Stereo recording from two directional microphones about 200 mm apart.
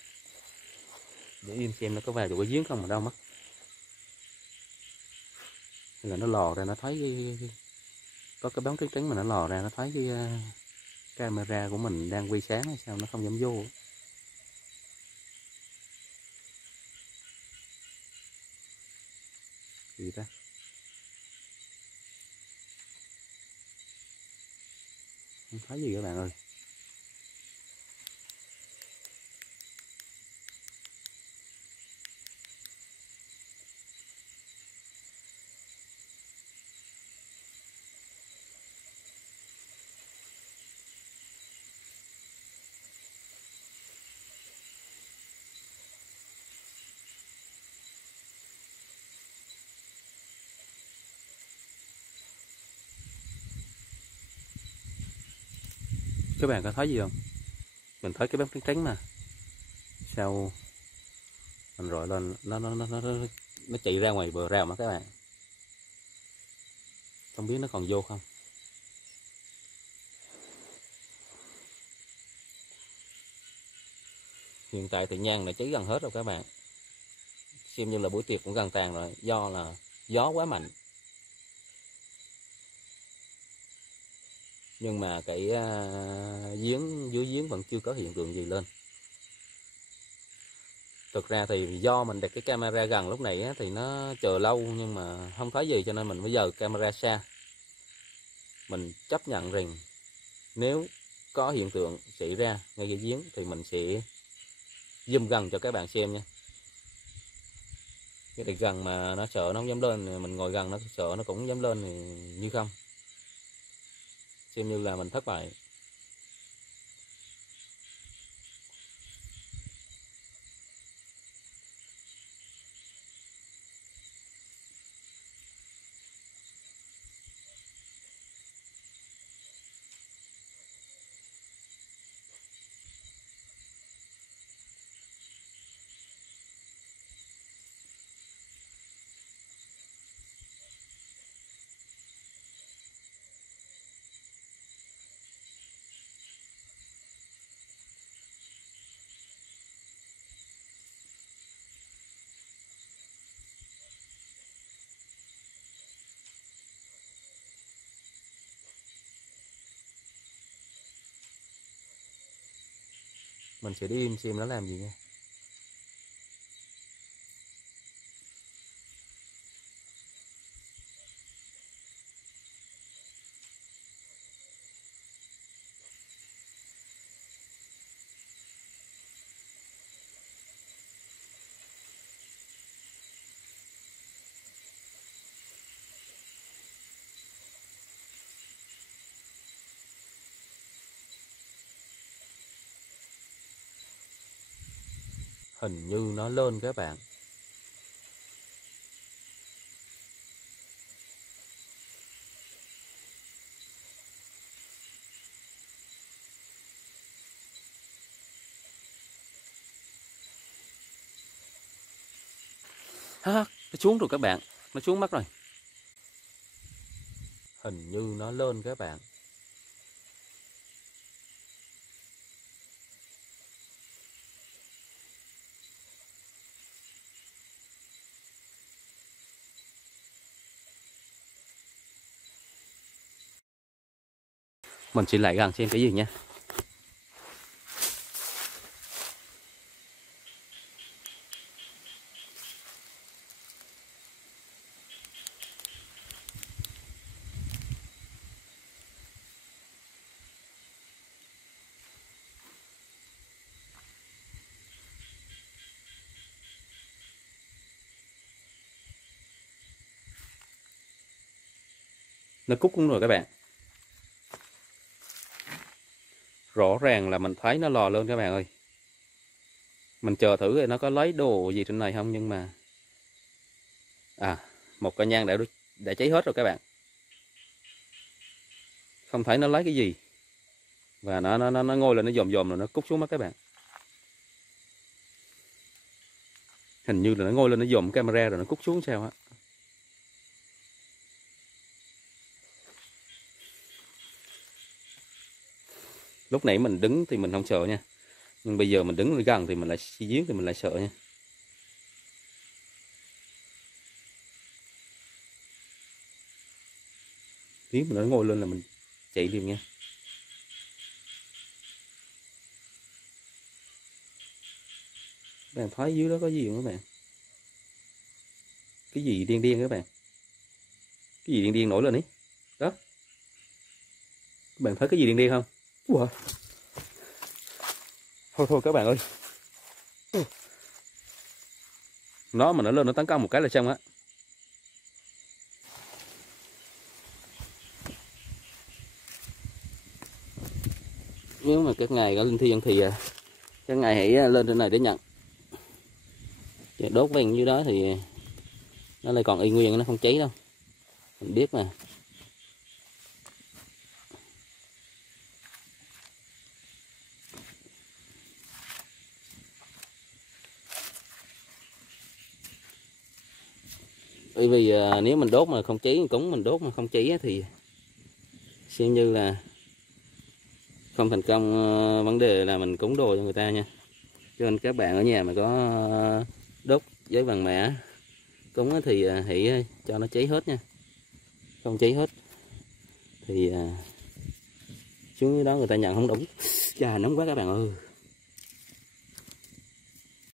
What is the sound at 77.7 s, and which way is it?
Speech, 30° left (ahead or behind).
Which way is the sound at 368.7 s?
40° left (ahead or behind).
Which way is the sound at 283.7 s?
5° right (ahead or behind).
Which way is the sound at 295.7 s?
Centre (ahead or behind).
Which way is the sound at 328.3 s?
15° left (ahead or behind).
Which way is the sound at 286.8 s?
5° left (ahead or behind).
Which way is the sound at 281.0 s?
5° left (ahead or behind).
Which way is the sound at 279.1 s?
5° left (ahead or behind).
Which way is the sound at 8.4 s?
20° left (ahead or behind).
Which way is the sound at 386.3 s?
45° left (ahead or behind).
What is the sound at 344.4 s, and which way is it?
Speech, 20° left (ahead or behind).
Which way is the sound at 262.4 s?
5° left (ahead or behind).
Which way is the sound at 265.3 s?
5° right (ahead or behind).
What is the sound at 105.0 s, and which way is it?
Speech, 20° left (ahead or behind).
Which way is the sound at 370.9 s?
35° left (ahead or behind).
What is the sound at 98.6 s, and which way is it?
Speech, 25° left (ahead or behind).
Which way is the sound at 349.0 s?
25° left (ahead or behind).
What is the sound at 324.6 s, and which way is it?
Speech, 10° left (ahead or behind).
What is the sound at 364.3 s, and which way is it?
Speech, 25° left (ahead or behind).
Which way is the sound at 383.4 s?
30° left (ahead or behind).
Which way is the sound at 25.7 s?
10° left (ahead or behind).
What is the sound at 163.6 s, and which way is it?
Cricket, 20° left (ahead or behind).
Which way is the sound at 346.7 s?
25° left (ahead or behind).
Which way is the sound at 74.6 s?
30° left (ahead or behind).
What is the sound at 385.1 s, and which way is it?
Speech, 35° left (ahead or behind).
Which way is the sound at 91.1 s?
25° left (ahead or behind).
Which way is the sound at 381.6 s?
30° left (ahead or behind).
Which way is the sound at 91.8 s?
20° left (ahead or behind).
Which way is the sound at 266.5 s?
5° left (ahead or behind).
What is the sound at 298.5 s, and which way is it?
Speech, centre (ahead or behind).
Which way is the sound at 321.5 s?
5° left (ahead or behind).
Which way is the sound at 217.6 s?
20° left (ahead or behind).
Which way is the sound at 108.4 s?
30° left (ahead or behind).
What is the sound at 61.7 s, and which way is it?
Speech, 15° left (ahead or behind).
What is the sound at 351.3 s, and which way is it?
Speech, 25° left (ahead or behind).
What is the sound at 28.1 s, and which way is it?
Cricket, 25° left (ahead or behind).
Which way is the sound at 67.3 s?
20° left (ahead or behind).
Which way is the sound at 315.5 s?
Centre (ahead or behind).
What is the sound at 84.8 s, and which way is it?
Speech, 30° left (ahead or behind).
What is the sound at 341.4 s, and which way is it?
Speech, 25° left (ahead or behind).